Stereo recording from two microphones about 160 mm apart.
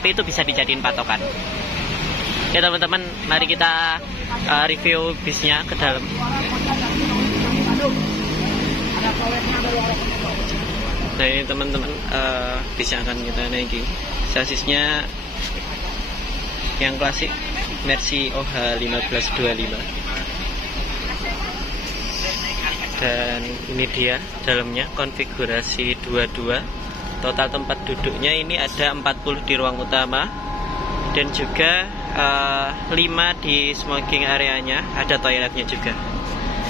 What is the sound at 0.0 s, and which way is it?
Speech, 10° right (ahead or behind).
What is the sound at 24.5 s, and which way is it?
Speech, centre (ahead or behind).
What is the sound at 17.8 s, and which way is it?
Speech, 5° right (ahead or behind).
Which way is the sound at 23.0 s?
20° right (ahead or behind).